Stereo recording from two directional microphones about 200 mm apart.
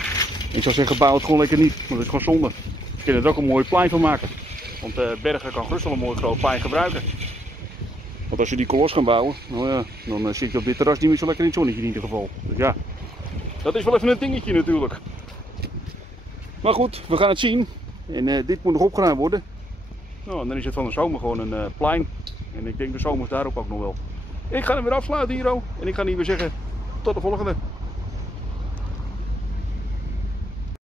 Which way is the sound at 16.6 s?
30° right (ahead or behind).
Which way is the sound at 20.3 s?
5° left (ahead or behind).